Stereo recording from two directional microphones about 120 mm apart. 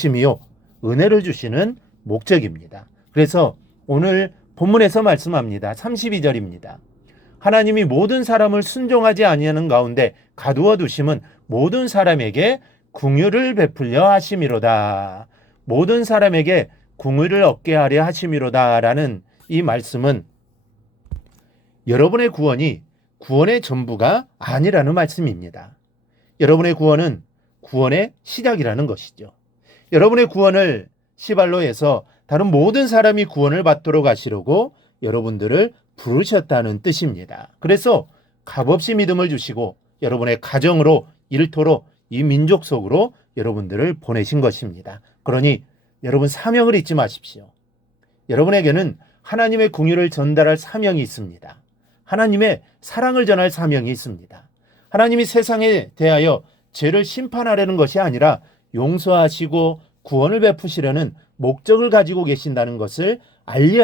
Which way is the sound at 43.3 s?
20° left (ahead or behind).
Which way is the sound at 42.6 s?
40° left (ahead or behind).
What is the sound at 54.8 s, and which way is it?
Speech, 35° left (ahead or behind).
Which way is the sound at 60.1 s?
35° left (ahead or behind).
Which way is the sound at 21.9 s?
25° left (ahead or behind).